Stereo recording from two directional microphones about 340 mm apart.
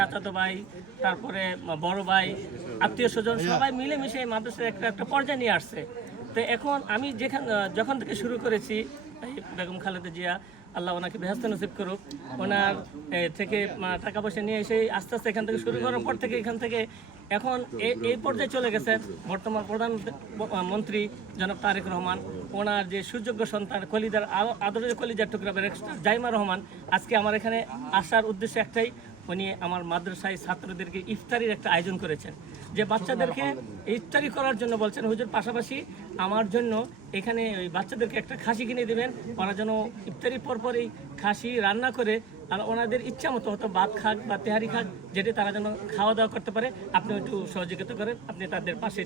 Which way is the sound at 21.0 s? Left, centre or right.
Right.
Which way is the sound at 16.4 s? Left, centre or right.
Centre.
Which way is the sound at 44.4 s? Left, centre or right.
Right.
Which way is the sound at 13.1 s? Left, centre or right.
Centre.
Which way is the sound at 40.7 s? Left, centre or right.
Centre.